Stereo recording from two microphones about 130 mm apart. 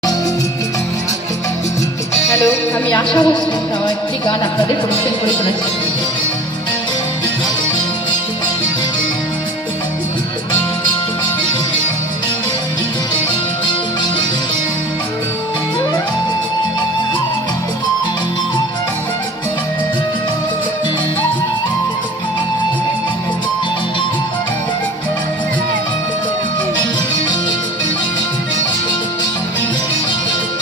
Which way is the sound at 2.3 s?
20° left (ahead or behind).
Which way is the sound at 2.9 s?
35° left (ahead or behind).